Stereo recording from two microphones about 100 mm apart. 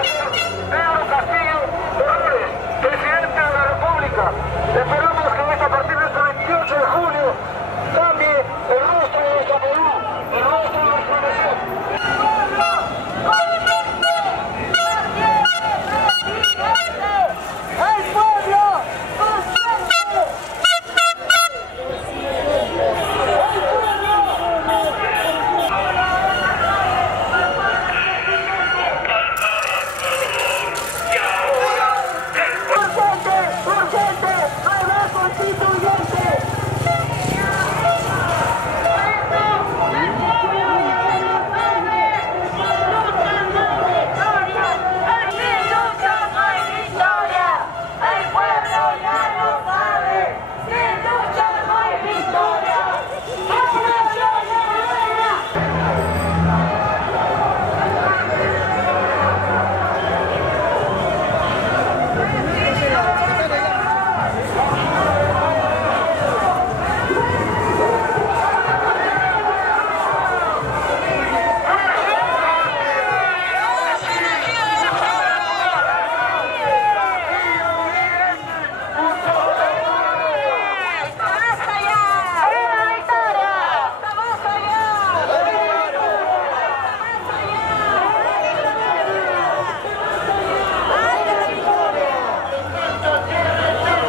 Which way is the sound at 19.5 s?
10° left (ahead or behind).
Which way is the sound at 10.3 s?
80° right.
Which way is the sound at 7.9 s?
45° right (ahead or behind).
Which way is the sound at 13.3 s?
20° left (ahead or behind).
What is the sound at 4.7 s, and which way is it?
Vehicle, 15° right (ahead or behind).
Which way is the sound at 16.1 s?
20° left (ahead or behind).